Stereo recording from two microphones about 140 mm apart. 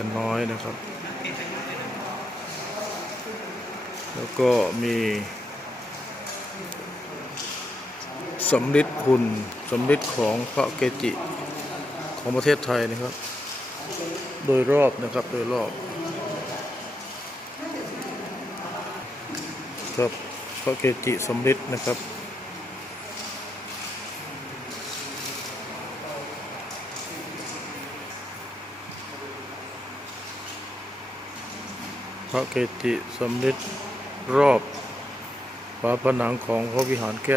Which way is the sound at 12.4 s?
5° left (ahead or behind).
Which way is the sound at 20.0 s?
20° left (ahead or behind).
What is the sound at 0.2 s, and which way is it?
Speech, centre (ahead or behind).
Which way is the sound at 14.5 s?
15° right (ahead or behind).